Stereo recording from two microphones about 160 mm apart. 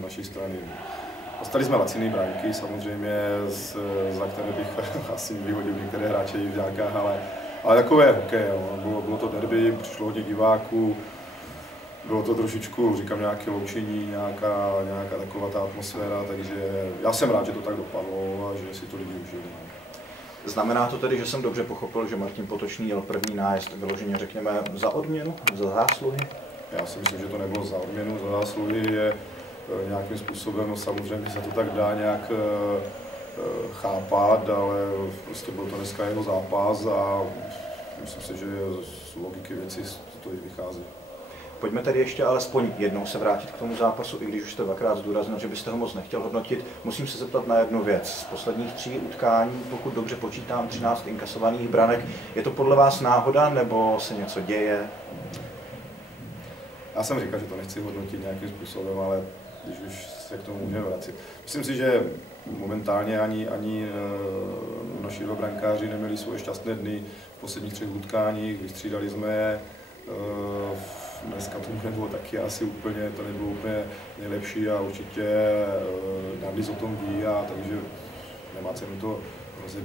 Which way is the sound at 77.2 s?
5° left (ahead or behind).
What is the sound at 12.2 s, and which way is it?
Speech, centre (ahead or behind).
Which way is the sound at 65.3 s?
10° left (ahead or behind).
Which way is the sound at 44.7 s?
20° left (ahead or behind).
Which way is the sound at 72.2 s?
Centre (ahead or behind).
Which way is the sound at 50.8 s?
20° left (ahead or behind).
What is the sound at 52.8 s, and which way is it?
Speech, 5° left (ahead or behind).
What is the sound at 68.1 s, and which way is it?
Speech, 5° left (ahead or behind).